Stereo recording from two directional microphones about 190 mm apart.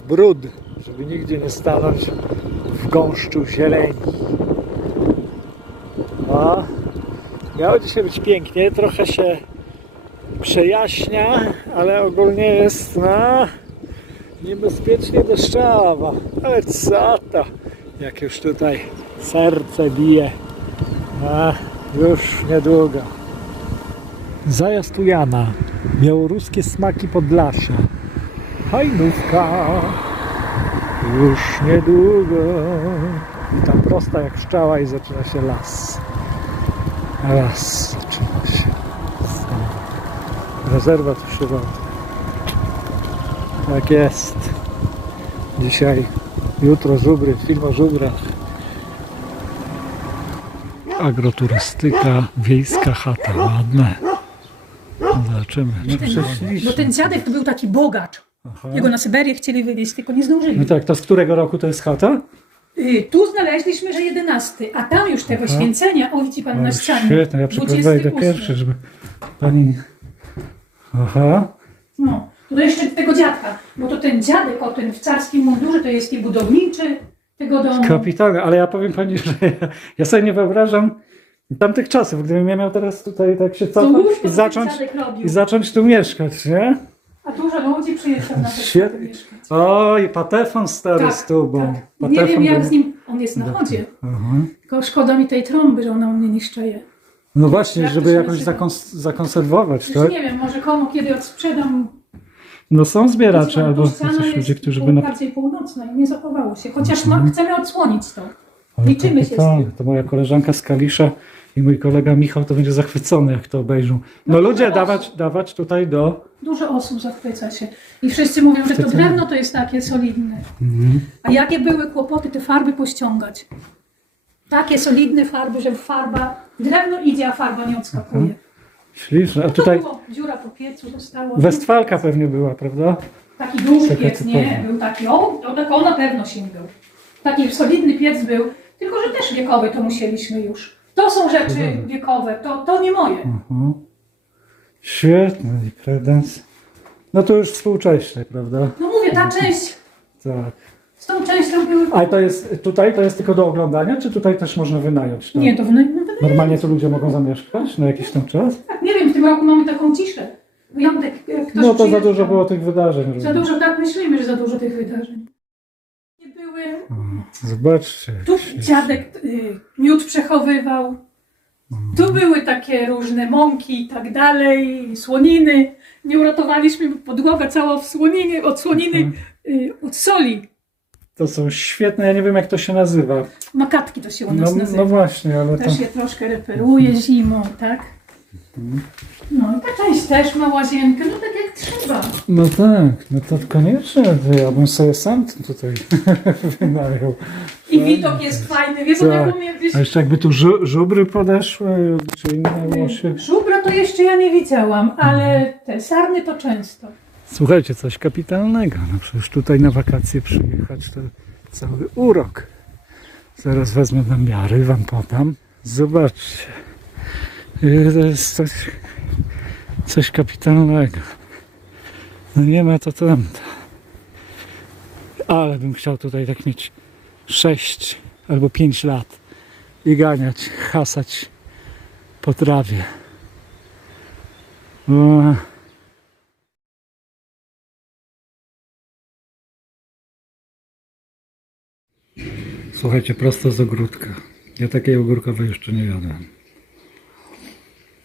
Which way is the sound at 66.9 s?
Centre (ahead or behind).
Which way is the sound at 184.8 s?
15° right (ahead or behind).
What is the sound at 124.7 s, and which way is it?
A woman's voice, 55° right (ahead or behind).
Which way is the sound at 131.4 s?
Centre (ahead or behind).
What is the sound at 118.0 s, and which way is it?
A woman's voice, 65° right (ahead or behind).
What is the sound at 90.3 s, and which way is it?
Speech, centre (ahead or behind).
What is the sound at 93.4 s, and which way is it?
Speech, 50° right (ahead or behind).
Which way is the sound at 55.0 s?
5° right (ahead or behind).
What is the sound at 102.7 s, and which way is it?
Speech, 10° left (ahead or behind).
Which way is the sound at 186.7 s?
80° right.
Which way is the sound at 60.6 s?
5° left (ahead or behind).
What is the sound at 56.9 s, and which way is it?
Speech, 70° right (ahead or behind).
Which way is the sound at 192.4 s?
15° right (ahead or behind).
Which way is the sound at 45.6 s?
15° right (ahead or behind).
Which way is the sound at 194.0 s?
5° right (ahead or behind).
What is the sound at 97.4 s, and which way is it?
Speech, 15° right (ahead or behind).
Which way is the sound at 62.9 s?
50° right (ahead or behind).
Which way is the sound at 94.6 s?
60° right (ahead or behind).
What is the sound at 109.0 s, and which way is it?
Speech, 15° left (ahead or behind).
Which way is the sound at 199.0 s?
Centre (ahead or behind).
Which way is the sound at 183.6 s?
65° right (ahead or behind).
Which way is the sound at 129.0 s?
10° right (ahead or behind).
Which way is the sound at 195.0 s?
20° right (ahead or behind).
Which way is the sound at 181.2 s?
15° right (ahead or behind).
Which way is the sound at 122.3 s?
65° right (ahead or behind).